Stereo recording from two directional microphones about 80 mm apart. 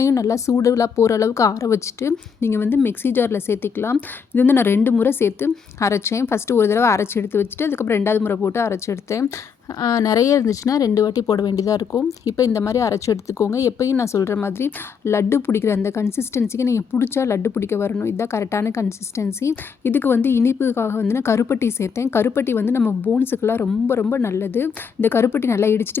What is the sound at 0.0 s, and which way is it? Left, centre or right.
Speech, left.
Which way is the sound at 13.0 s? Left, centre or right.
Left.